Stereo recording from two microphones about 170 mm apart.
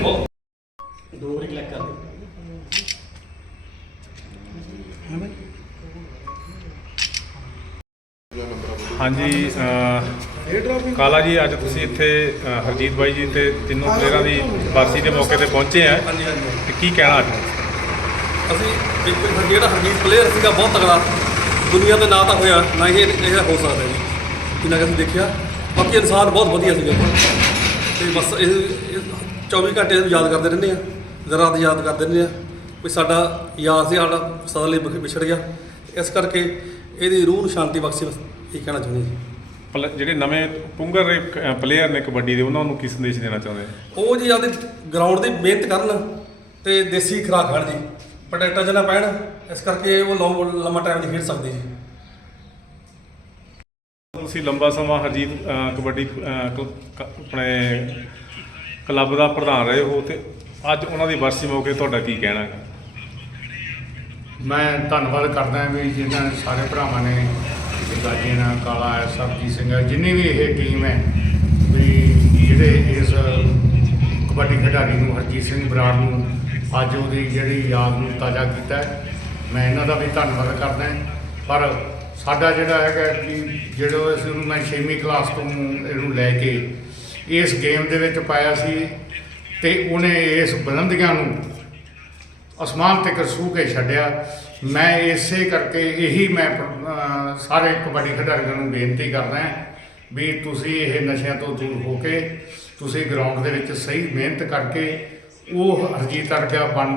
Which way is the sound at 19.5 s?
5° right (ahead or behind).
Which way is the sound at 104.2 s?
5° right (ahead or behind).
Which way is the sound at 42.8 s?
10° left (ahead or behind).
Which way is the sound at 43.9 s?
Centre (ahead or behind).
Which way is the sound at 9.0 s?
5° left (ahead or behind).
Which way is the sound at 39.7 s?
5° left (ahead or behind).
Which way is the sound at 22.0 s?
5° left (ahead or behind).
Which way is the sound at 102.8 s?
5° right (ahead or behind).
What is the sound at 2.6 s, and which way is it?
Speech, 25° right (ahead or behind).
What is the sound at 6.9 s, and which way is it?
Camera, 20° right (ahead or behind).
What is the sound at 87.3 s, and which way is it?
A man's voice, 5° right (ahead or behind).